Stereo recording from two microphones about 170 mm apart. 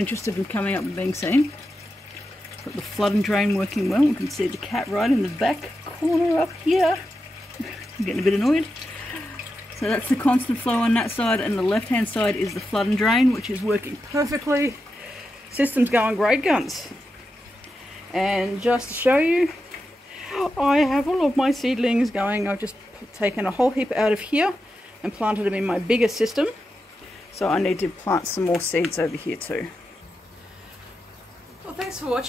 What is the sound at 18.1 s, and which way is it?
Speech, centre (ahead or behind).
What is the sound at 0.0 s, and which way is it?
Speech, 15° left (ahead or behind).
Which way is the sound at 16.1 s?
5° right (ahead or behind).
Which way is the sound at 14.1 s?
20° right (ahead or behind).